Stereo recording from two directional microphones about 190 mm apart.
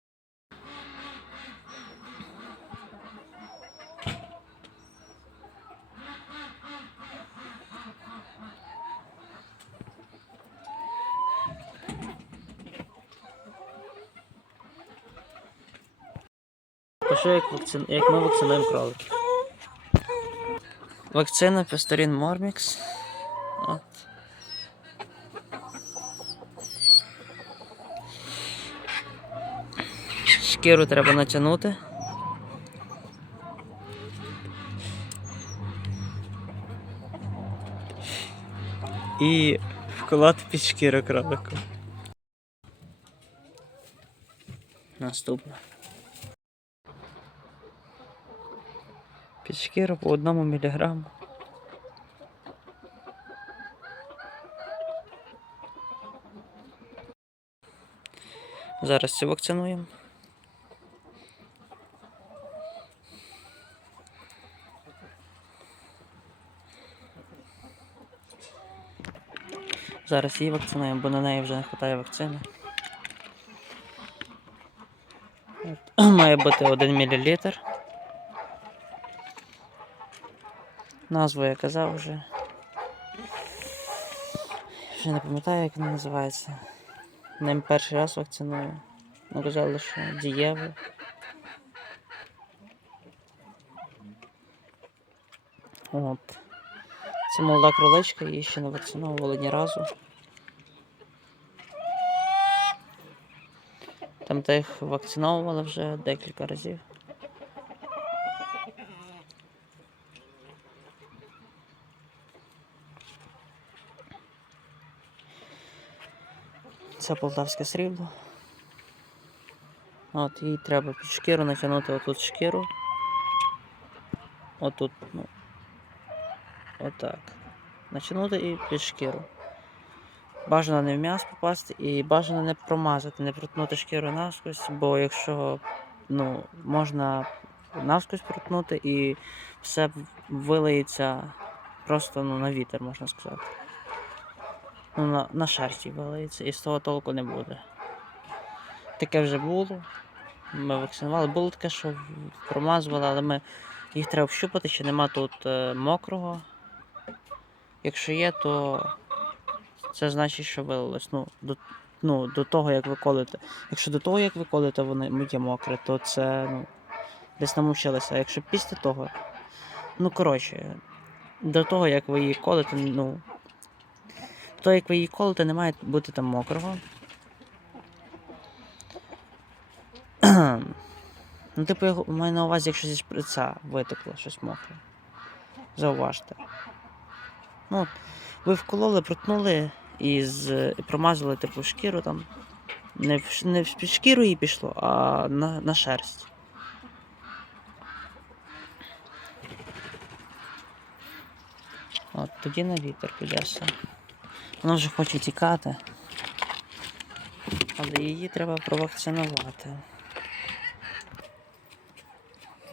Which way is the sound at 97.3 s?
20° right (ahead or behind).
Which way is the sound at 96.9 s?
20° right (ahead or behind).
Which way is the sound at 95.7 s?
10° right (ahead or behind).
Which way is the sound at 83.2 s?
15° right (ahead or behind).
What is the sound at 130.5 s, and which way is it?
Speech, 10° right (ahead or behind).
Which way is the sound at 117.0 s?
15° right (ahead or behind).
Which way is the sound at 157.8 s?
Centre (ahead or behind).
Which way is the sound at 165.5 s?
20° right (ahead or behind).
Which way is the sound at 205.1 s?
15° right (ahead or behind).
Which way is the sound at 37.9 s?
Centre (ahead or behind).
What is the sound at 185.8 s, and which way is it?
Speech, 20° right (ahead or behind).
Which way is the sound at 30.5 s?
5° left (ahead or behind).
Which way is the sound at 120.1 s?
20° right (ahead or behind).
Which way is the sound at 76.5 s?
5° right (ahead or behind).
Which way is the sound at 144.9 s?
10° right (ahead or behind).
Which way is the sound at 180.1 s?
15° right (ahead or behind).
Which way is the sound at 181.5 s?
15° right (ahead or behind).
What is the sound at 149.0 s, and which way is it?
Speech, centre (ahead or behind).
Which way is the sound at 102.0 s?
50° right (ahead or behind).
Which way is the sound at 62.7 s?
25° right (ahead or behind).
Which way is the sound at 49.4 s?
Centre (ahead or behind).